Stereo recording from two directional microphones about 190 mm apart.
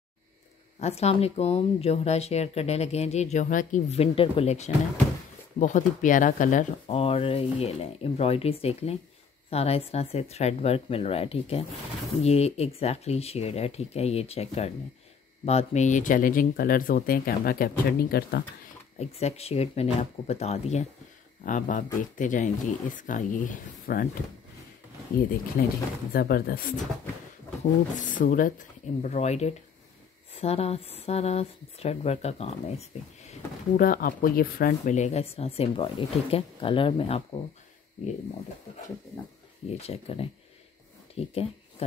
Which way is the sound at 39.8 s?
30° left (ahead or behind).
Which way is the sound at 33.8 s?
50° left (ahead or behind).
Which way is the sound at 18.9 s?
35° left (ahead or behind).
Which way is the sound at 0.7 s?
35° left (ahead or behind).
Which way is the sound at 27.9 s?
45° left (ahead or behind).